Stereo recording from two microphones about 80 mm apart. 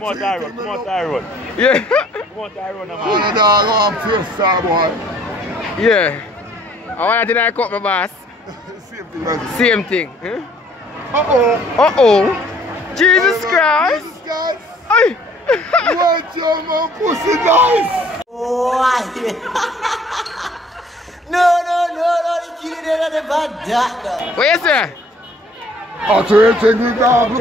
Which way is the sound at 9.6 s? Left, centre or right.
Centre.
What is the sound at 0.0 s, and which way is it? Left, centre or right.
Speech, centre.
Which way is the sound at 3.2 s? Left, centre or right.
Right.